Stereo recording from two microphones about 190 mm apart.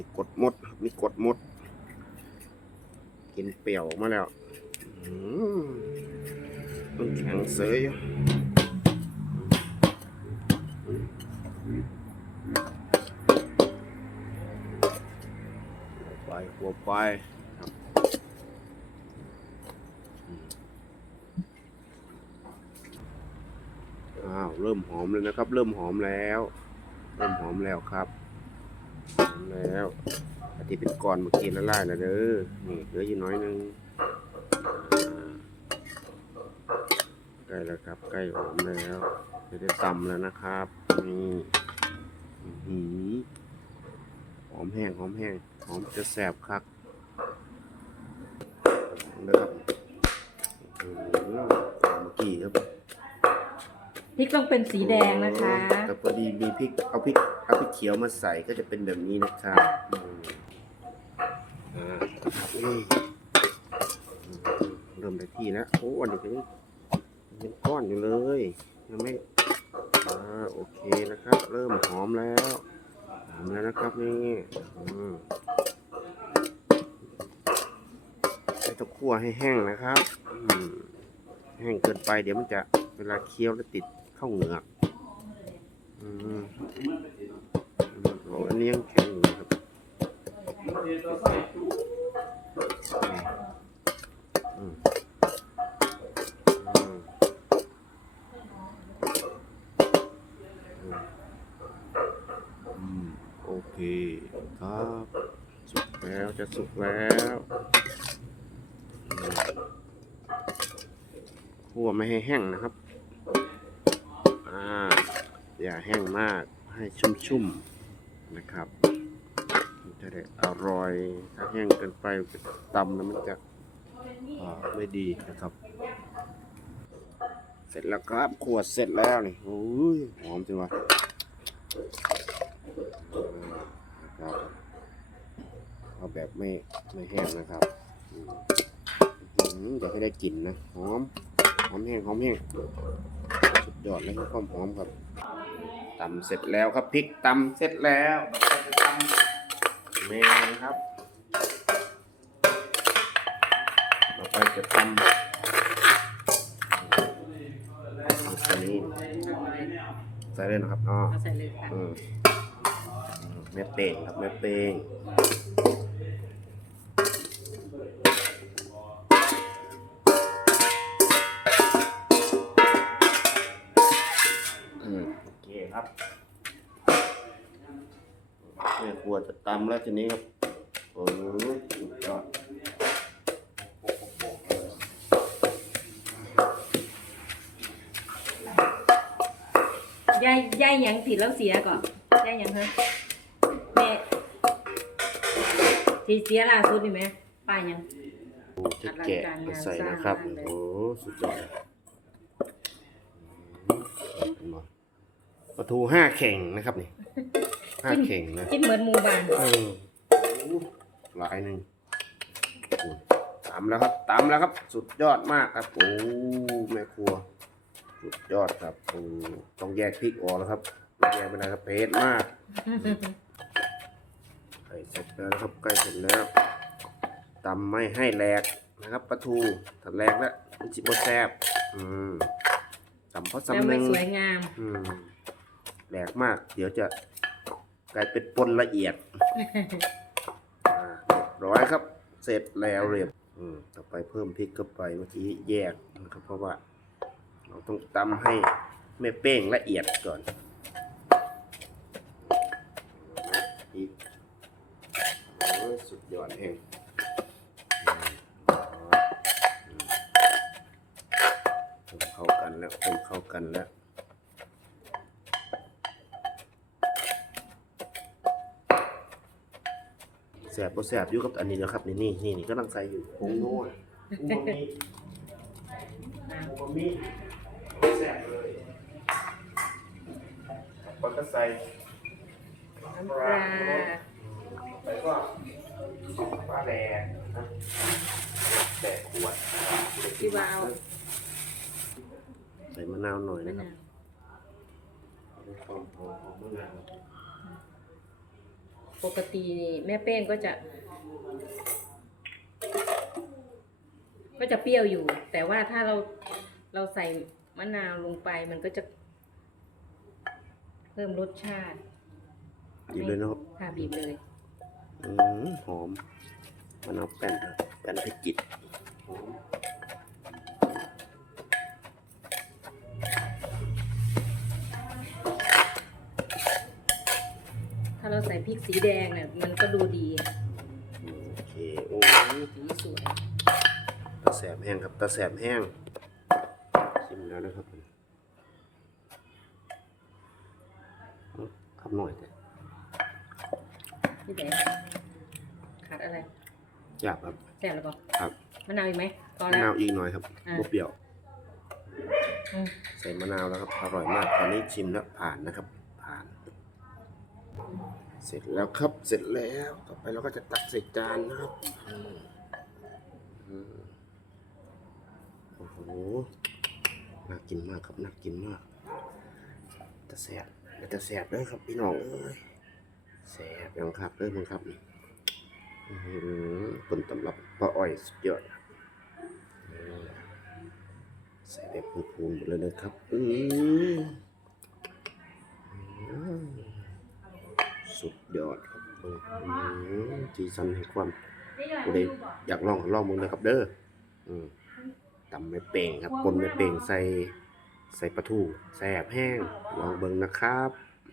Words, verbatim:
กดมดมีกดมดกินเปรี้ยวมาแล้วมันแข็งเสยไปหัวไปครับอ้าวเริ่มหอมเลยนะครับเริ่มหอมแล้วเริ่มหอมแล้วครับหอมแล้วอาทิตย์เป็นก้อนเมื่อกี้ละลายนะเด้อนี่เหลืออยู่น้อยนึงใกล้แล้วครับใกล้หอมแล้วจะได้ตำแล้วนะครับนี่หอมแห้งหอมแห้งหอมจะแสบคักนะครับเมื่อกี้ครับพริกต้องเป็นสีแดงนะคะแต่พอดีมีพริกเอาพริกเอาพริกเขียวมาใส่ก็จะเป็นแบบนี้นะครับอ่าเริ่มได้ที่แล้วโอ้อันนี้เป็นเป็นก้อนอยู่เลยยังไม่อ่าโอเคนะครับเริ่มหอมแล้วหอมแล้วนะครับนี่ไม่ต้องคั่วให้แห้งนะครับแห้งเกินไปเดี๋ยวมันจะเวลาเคี้ยวแล้วติดเข้าเหงือกอืมโอ้อันนี้ยังแข็งอยู่ครับอืมโอเคครับสุกแล้วจะสุกแล้วคั่วไม่ให้แห้งนะครับอ่าอย่าแห้งมากให้ชุ่มๆนะครับจะได้อร่อยถ้าแห้งเกินไปตำแล้วมันจะไม่ดีนะครับเสร็จแล้วครับขวดเสร็จแล้วนี่โอ้ยหอมจังวะนะครับเอาแบบไม่ไม่แห้งนะครับอยากให้ได้กลิ่นนะหอมหอมแห้งหอมแห้งสุดยอดเลยความหอมครับตำเสร็จแล้วครับพริกตำเสร็จแล้วตำเมนูครับต่อไปจะตำตัวนี้ใส่เลยนะครับอ๋อใส่เลยค่ะแม่เป้งครับแม่เป้งครับแม่ครัวจะตำแล้วทีนี้ครับโอ้ยสุดยอดยายยายยังติดแล้วเสียก่อนยายยังฮะแม่ที่เสียล่าสุดนี่ไหมป้ายังโอ้ที่แกะใส่นะครับโอ้สุดยอด ปลาทูห้าเข่งนะครับนี่ห้าเข่งนะกินเหมือนหมูบานเออหลายหนึ่งตำแล้วครับตำแล้วครับสุดยอดมากครับโอ้แม่ครัวสุดยอดครับโอ้ต้องแยกพริกออกแล้วครับแยกไม่ได้ครับเผ็ดมากใกล้เสร็จแล้วครับใกล้เสร็จแล้วตำไม่ให้แหลกนะครับปลาทูถ้าแหลกแล้วมันจิบแซ่บอืมตำเพราะสำนึงสวยงามอืมแหลกมากเดี๋ยวจะกลายเป็นปนละเอียดอ่าเรียบร้อยครับเสร็จแล้วเรียบอืมต่อไปเพิ่มพริกเข้าไปเมื่อกี้แยกนะครับเพราะว่าเราต้องตำให้ไม่เป้งละเอียดก่อนอีกโอ้สุดยอดเองเพิ่มเข้ากันแล้วเพิ่มเข้ากันแล้วแสบก็แสบอยู่กับอันนี้นะครับนี่นี่นี่นี่ก็ลังใส่อยู่ผงนัวอูมามิอูมามิแสบเลยแล้วก็ใส่น้ำปลาแล้วก็ปลาแดงนะแดงขวดที่ว่าเอาใส่มะนาวหน่อยนะครับความหอมของมะนาวปกติแม่เป้งก็จะก็จะเปรี้ยวอยู่แต่ว่าถ้าเราเราใส่มะนาวลงไปมันก็จะเพิ่มรสชาติบีบเลยนะครับค่ะบีบเลยอืมหอมมะนาวแป้นแป้นพริกจิตหอมถ้าเราใส่พริกสีแดงเนี่ยมันก็ดูดีโอเคโอ้สีสวยตะแสบแห้งครับตะแสบแห้งชิมแล้วนะครับคำหน่อยเลยนี่แหละขาดอะไรอยากครับแสบแล้วก็ครับมะนาวอีกไหมพอแล้วมะนาวอีกหน่อยครับบ่เปรี้ยวใส่มะนาวแล้วครับอร่อยมากตอนนี้ชิมแล้วผ่านนะครับผ่านเสร็จแล้วครับเสร็จแล้วต่อไปเราก็จะตักใส่จานนะครับโอ้โหน่ากินมากครับน่ากินมากจะแสบจะแสบด้วยครับพี่น้องเอ้ยแสบยังครับเลยมั้งครับคนตำรับป้าอ้อยสุดยอดใส่แบบพูนๆหมดเลยนะครับอืมสุดยอดครับจีซันให้ความกูได้อยากลองลองมึงเลยครับเด้อตำไม่เป่งครับปนไม่เป่งใส่ใส่ปลาทูแซ่บแห้งลองเบิ่งนะครับ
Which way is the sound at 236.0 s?
10° left (ahead or behind).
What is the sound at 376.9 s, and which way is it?
Speech, 20° left (ahead or behind).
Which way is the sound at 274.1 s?
55° left (ahead or behind).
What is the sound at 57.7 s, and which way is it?
Speech, 20° right (ahead or behind).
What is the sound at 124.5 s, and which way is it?
Speech, centre (ahead or behind).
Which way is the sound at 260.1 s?
10° left (ahead or behind).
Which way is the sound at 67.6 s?
15° left (ahead or behind).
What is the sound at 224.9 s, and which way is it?
Cutlery, 10° left (ahead or behind).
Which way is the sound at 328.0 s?
55° left (ahead or behind).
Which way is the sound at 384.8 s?
20° left (ahead or behind).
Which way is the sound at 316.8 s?
15° left (ahead or behind).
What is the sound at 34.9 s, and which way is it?
Music, centre (ahead or behind).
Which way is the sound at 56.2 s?
15° right (ahead or behind).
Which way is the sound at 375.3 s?
20° left (ahead or behind).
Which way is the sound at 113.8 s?
5° left (ahead or behind).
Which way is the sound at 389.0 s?
10° left (ahead or behind).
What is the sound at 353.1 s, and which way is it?
Speech, 15° left (ahead or behind).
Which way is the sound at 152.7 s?
Centre (ahead or behind).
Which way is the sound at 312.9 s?
15° left (ahead or behind).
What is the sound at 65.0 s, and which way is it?
Speech, 10° left (ahead or behind).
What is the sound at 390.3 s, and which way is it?
Speech, 5° left (ahead or behind).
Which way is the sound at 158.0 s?
20° right (ahead or behind).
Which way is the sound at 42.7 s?
15° left (ahead or behind).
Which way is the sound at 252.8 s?
10° left (ahead or behind).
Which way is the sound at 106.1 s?
5° left (ahead or behind).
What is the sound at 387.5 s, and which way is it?
Music, 15° left (ahead or behind).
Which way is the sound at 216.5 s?
10° left (ahead or behind).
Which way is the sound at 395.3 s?
5° left (ahead or behind).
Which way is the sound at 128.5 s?
30° left (ahead or behind).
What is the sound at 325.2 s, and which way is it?
Dishes, 20° left (ahead or behind).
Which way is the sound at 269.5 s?
10° left (ahead or behind).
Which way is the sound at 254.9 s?
10° left (ahead or behind).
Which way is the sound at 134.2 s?
20° left (ahead or behind).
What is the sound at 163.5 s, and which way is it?
Speech, 10° left (ahead or behind).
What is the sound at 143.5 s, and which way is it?
Speech, 25° left (ahead or behind).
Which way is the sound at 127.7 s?
Centre (ahead or behind).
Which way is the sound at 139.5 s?
20° left (ahead or behind).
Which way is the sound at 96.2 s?
5° left (ahead or behind).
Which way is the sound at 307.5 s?
55° left (ahead or behind).